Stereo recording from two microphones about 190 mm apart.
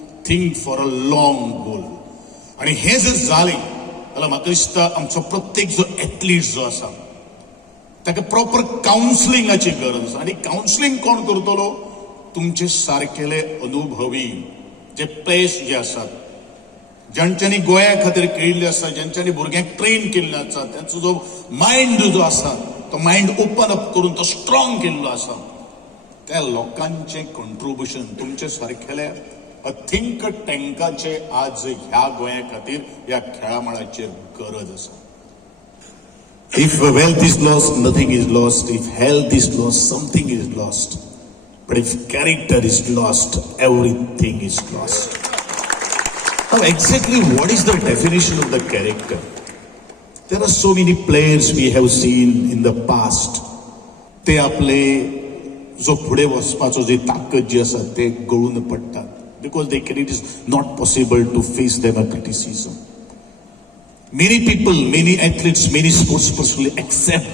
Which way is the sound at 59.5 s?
60° left (ahead or behind).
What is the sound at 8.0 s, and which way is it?
A man's voice, 60° left (ahead or behind).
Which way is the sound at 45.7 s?
65° right (ahead or behind).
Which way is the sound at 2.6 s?
60° left (ahead or behind).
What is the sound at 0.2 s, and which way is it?
A man's voice, 60° left (ahead or behind).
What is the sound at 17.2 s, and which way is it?
A man's voice, 60° left (ahead or behind).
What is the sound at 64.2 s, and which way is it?
A man's voice, 60° left (ahead or behind).